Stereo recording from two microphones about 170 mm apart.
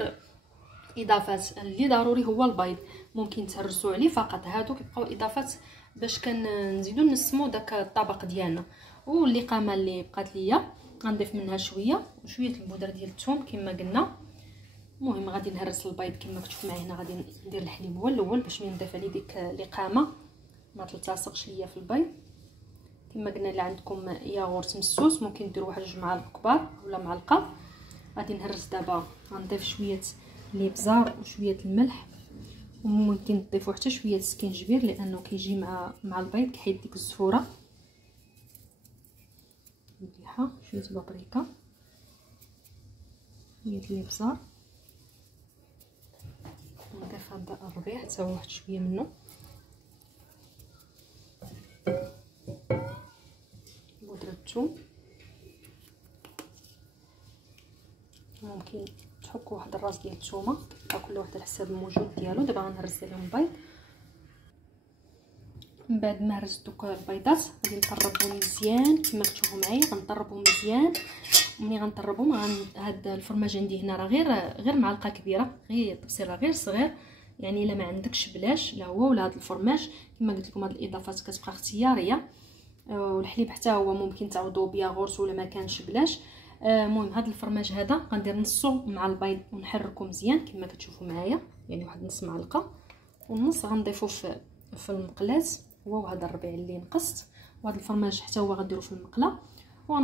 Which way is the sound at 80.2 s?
10° right (ahead or behind).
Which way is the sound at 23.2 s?
5° right (ahead or behind).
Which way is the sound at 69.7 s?
5° right (ahead or behind).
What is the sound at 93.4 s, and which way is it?
A woman's voice, 10° right (ahead or behind).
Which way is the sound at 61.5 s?
10° right (ahead or behind).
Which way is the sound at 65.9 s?
10° right (ahead or behind).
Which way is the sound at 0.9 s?
5° right (ahead or behind).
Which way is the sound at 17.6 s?
10° right (ahead or behind).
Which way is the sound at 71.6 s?
10° right (ahead or behind).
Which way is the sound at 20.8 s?
10° right (ahead or behind).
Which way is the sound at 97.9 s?
10° right (ahead or behind).